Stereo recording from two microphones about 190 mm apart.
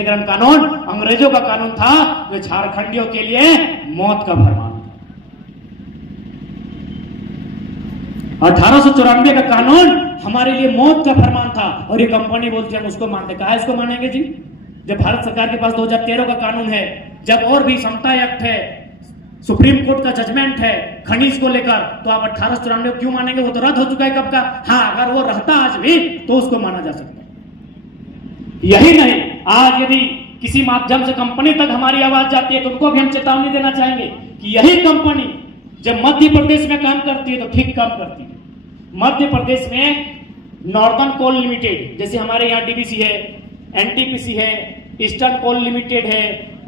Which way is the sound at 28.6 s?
25° left (ahead or behind).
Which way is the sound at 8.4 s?
30° left (ahead or behind).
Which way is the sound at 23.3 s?
50° left (ahead or behind).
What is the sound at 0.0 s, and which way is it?
A man's voice, 20° left (ahead or behind).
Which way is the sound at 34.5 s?
25° left (ahead or behind).